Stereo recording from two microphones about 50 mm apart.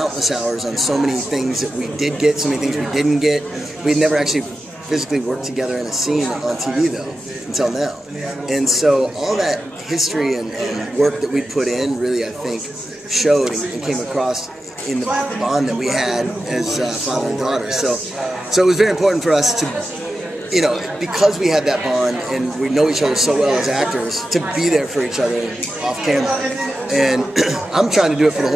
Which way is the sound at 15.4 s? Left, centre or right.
Centre.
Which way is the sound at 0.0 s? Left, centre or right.
Centre.